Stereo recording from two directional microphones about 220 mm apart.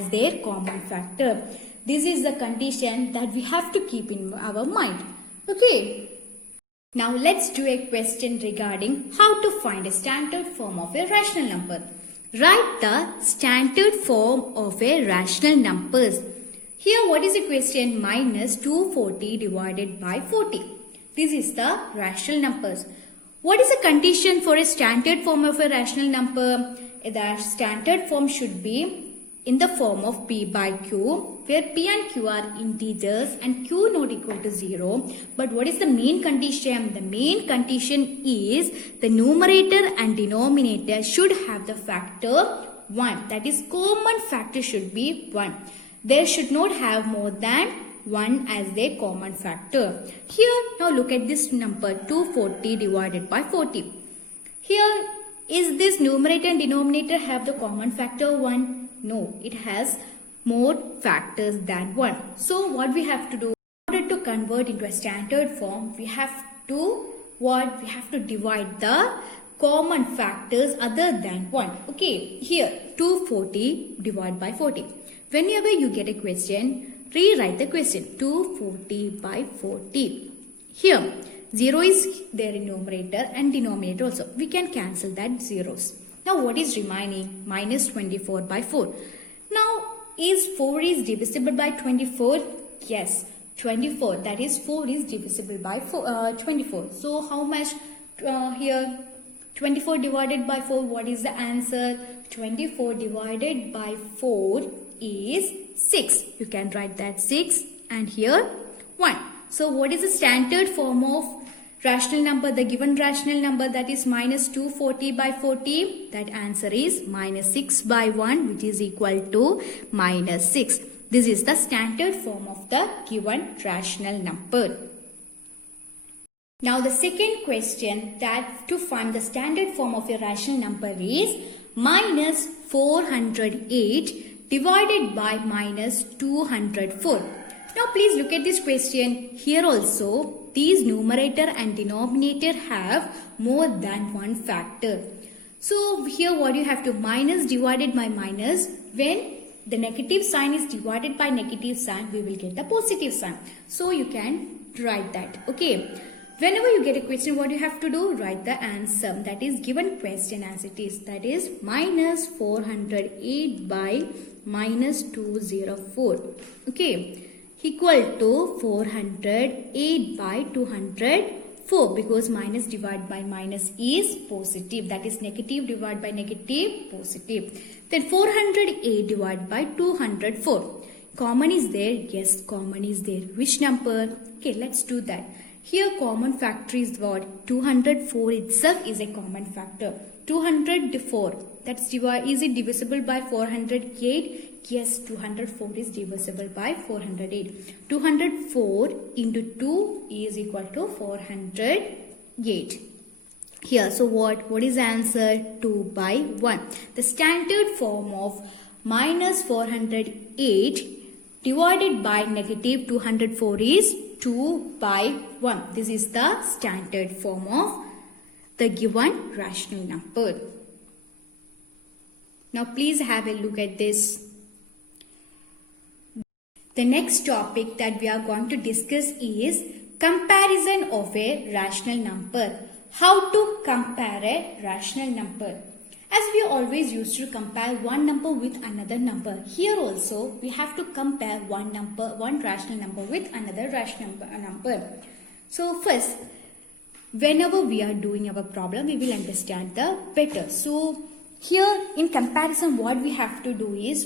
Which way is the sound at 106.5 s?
45° left (ahead or behind).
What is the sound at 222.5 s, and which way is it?
A woman's voice, 35° left (ahead or behind).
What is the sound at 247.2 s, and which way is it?
A woman's voice, 35° left (ahead or behind).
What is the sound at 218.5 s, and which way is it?
A woman's voice, 45° left (ahead or behind).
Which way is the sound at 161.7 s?
45° left (ahead or behind).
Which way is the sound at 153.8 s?
45° left (ahead or behind).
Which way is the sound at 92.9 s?
30° left (ahead or behind).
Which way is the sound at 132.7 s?
35° left (ahead or behind).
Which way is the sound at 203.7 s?
45° left (ahead or behind).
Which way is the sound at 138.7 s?
40° left (ahead or behind).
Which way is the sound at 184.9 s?
40° left (ahead or behind).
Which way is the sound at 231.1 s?
35° left (ahead or behind).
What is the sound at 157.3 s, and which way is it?
A woman's voice, 40° left (ahead or behind).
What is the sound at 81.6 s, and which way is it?
A woman's voice, 45° left (ahead or behind).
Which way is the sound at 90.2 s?
30° left (ahead or behind).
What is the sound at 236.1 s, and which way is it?
A woman's voice, 35° left (ahead or behind).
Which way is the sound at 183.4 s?
40° left (ahead or behind).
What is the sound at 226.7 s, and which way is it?
A woman's voice, 35° left (ahead or behind).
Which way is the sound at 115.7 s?
40° left (ahead or behind).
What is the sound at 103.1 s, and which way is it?
A woman's voice, 30° left (ahead or behind).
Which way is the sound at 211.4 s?
25° left (ahead or behind).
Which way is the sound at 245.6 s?
40° left (ahead or behind).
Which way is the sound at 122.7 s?
25° left (ahead or behind).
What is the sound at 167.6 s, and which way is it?
A woman's voice, 45° left (ahead or behind).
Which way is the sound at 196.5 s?
40° left (ahead or behind).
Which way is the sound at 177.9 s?
45° left (ahead or behind).